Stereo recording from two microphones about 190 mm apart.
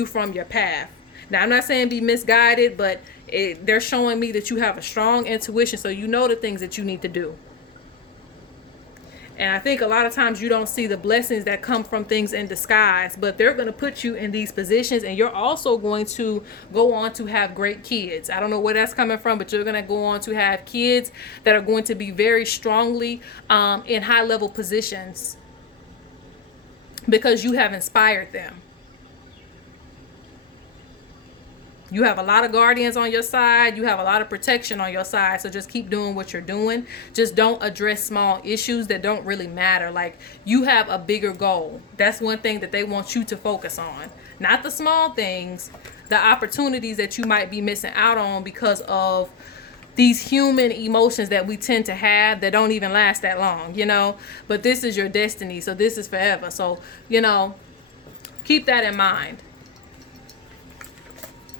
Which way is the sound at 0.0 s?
50° left (ahead or behind).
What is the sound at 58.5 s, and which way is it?
Speech, 55° left (ahead or behind).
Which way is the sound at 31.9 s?
55° left (ahead or behind).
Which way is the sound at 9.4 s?
55° left (ahead or behind).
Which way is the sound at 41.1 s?
55° left (ahead or behind).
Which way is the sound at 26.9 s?
55° left (ahead or behind).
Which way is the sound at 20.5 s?
55° left (ahead or behind).